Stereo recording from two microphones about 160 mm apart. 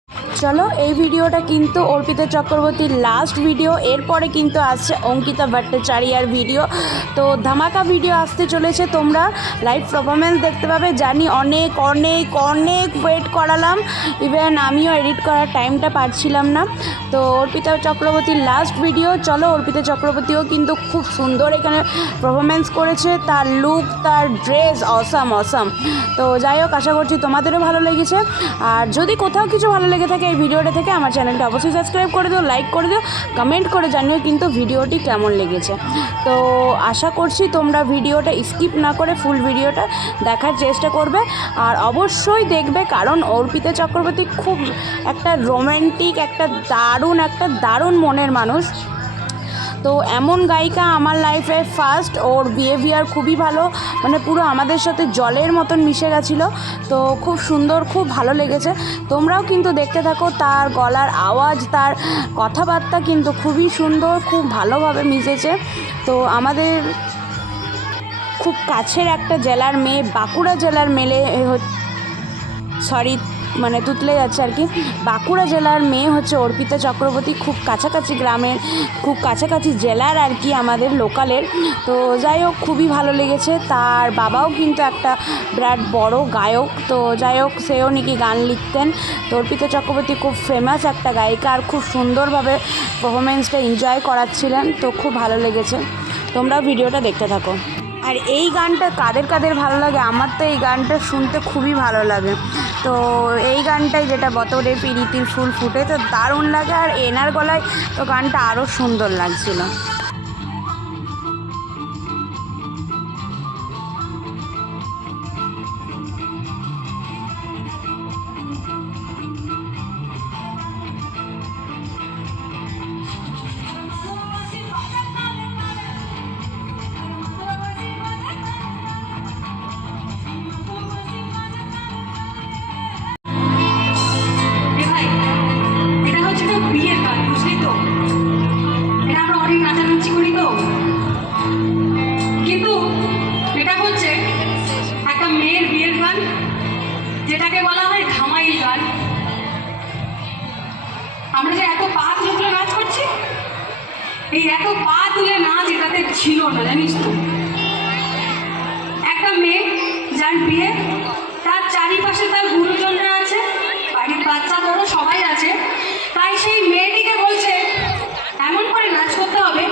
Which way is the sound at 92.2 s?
15° right (ahead or behind).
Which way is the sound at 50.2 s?
10° right (ahead or behind).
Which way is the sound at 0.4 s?
20° right (ahead or behind).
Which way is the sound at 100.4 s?
25° right (ahead or behind).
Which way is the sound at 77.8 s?
30° right (ahead or behind).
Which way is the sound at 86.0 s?
10° right (ahead or behind).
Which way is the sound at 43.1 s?
15° right (ahead or behind).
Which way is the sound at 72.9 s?
35° right (ahead or behind).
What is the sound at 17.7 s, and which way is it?
A woman's voice, 25° right (ahead or behind).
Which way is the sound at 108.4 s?
25° right (ahead or behind).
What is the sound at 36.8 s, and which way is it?
Speech, 25° right (ahead or behind).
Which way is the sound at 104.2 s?
Centre (ahead or behind).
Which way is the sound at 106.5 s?
25° right (ahead or behind).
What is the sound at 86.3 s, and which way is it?
A woman's voice, 30° right (ahead or behind).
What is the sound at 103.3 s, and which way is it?
A woman's voice, 25° right (ahead or behind).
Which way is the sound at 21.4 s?
25° right (ahead or behind).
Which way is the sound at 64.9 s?
25° right (ahead or behind).